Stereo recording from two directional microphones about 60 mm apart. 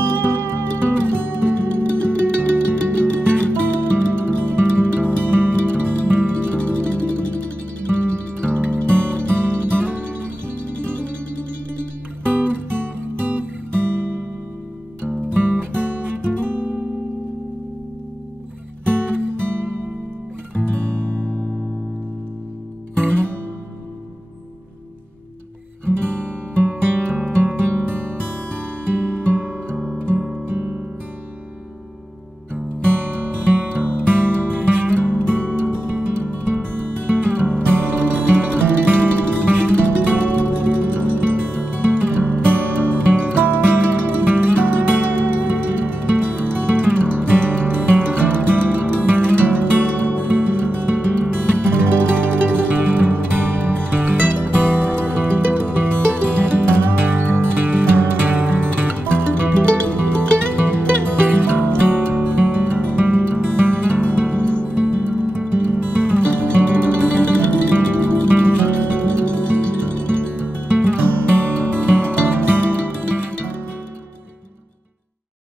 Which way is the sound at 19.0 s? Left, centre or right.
Right.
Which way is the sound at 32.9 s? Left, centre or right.
Right.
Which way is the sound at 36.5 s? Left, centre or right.
Right.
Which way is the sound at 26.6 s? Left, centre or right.
Right.